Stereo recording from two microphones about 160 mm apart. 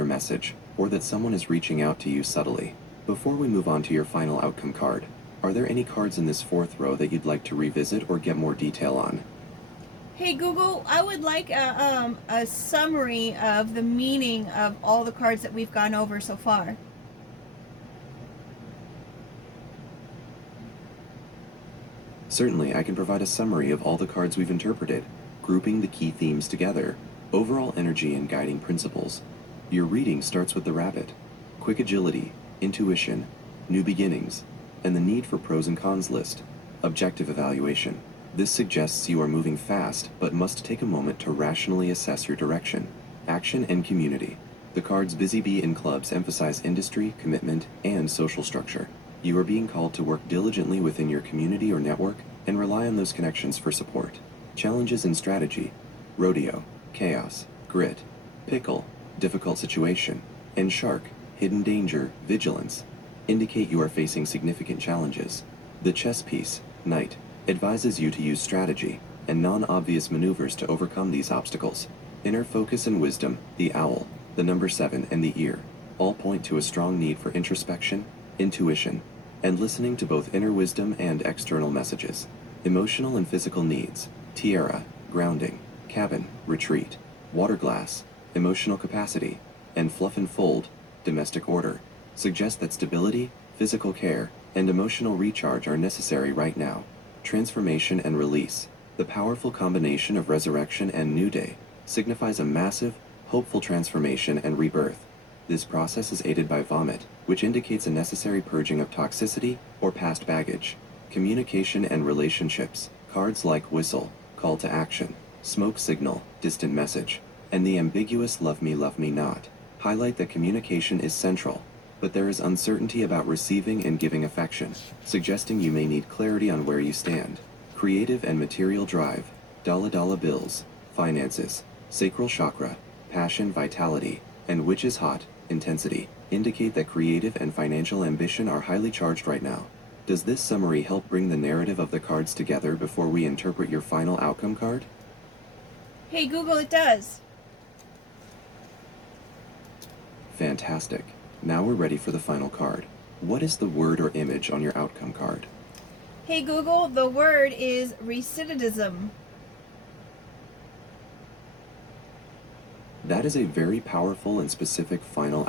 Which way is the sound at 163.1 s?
90° left.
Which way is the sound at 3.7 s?
90° left.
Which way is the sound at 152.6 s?
80° left.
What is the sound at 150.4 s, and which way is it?
Speech, 90° left.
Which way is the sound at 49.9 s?
85° left.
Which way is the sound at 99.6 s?
90° left.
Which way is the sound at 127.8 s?
85° left.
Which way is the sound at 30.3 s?
90° left.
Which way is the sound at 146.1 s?
55° left (ahead or behind).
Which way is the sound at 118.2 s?
90° left.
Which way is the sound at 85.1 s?
90° left.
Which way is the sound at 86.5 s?
90° left.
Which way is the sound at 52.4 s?
85° left.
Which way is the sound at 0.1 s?
90° left.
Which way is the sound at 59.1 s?
85° left.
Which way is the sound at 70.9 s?
90° left.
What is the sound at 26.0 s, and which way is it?
Speech, 90° left.